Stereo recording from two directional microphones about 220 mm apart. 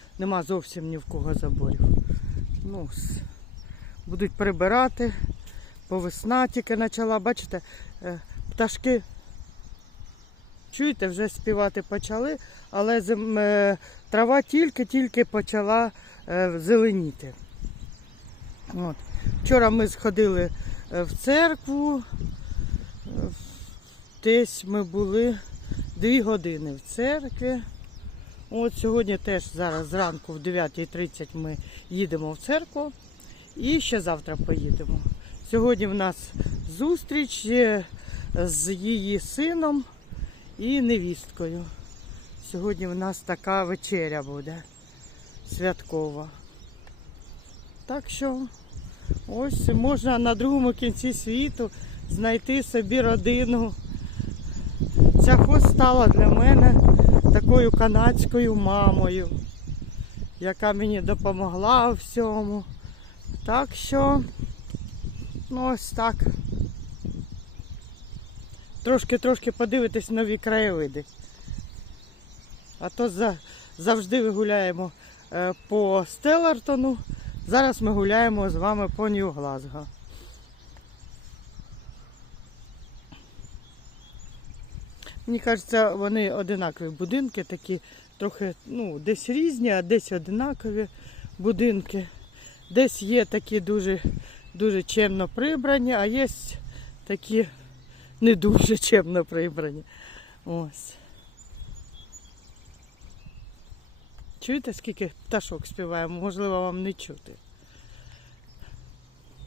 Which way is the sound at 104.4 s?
25° left (ahead or behind).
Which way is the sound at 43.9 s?
15° left (ahead or behind).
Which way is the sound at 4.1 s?
10° left (ahead or behind).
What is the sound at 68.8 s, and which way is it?
Speech, 25° left (ahead or behind).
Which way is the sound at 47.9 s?
20° left (ahead or behind).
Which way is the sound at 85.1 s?
15° left (ahead or behind).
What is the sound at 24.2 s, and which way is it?
Speech, 15° left (ahead or behind).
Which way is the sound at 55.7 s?
20° left (ahead or behind).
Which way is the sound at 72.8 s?
25° left (ahead or behind).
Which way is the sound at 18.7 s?
15° left (ahead or behind).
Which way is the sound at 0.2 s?
20° left (ahead or behind).